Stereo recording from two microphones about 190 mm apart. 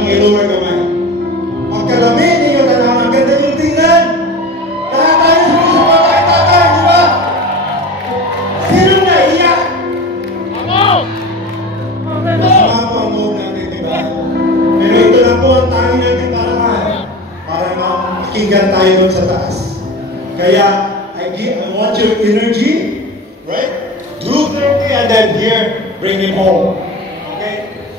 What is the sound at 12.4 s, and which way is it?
Music, 60° right (ahead or behind).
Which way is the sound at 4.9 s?
60° right (ahead or behind).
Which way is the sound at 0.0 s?
60° right (ahead or behind).